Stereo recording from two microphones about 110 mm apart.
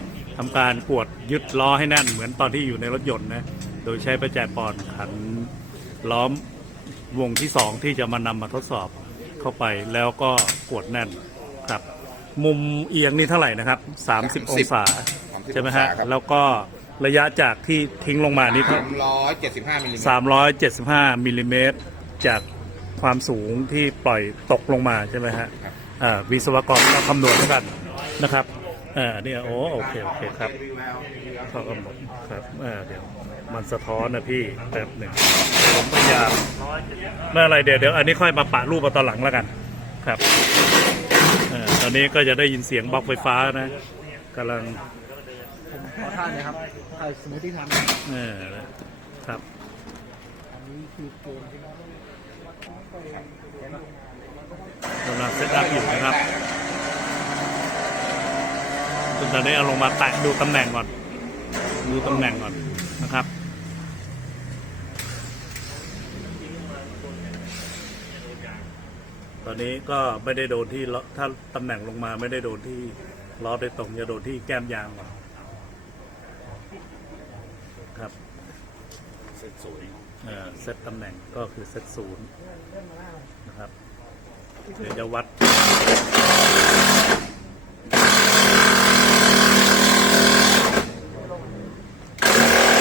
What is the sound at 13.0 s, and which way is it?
A man's voice, 30° right (ahead or behind).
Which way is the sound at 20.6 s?
20° right (ahead or behind).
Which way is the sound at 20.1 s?
5° right (ahead or behind).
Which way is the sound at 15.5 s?
5° right (ahead or behind).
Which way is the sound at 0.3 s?
15° right (ahead or behind).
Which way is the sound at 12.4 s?
55° right (ahead or behind).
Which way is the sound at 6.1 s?
10° right (ahead or behind).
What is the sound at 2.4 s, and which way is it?
A man's voice, 20° right (ahead or behind).